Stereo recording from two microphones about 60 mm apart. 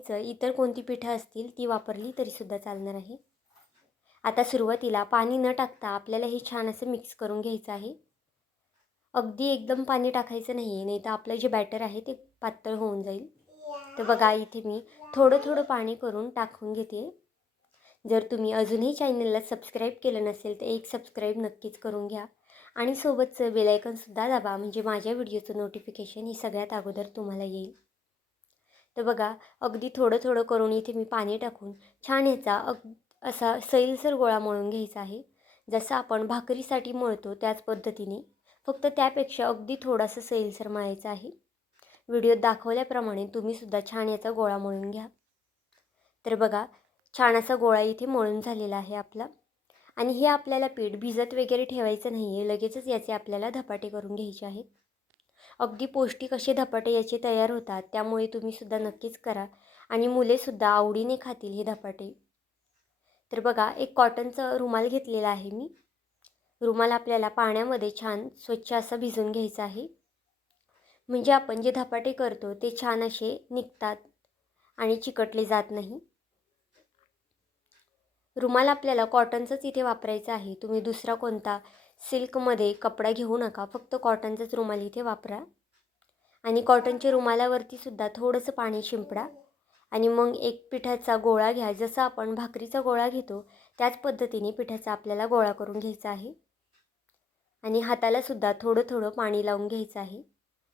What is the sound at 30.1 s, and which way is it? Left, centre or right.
A woman's voice, centre.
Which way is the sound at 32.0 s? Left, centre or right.
Left.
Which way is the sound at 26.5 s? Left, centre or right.
Left.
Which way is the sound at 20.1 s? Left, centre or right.
Left.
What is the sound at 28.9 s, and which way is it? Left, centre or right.
A woman's voice, left.